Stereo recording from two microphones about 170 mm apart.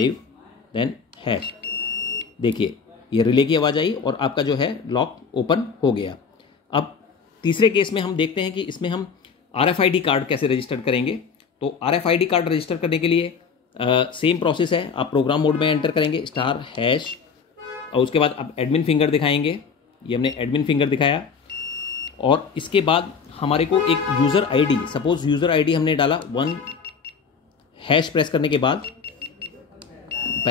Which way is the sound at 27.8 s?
30° left (ahead or behind).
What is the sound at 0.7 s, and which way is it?
Speech, 30° left (ahead or behind).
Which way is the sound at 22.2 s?
30° left (ahead or behind).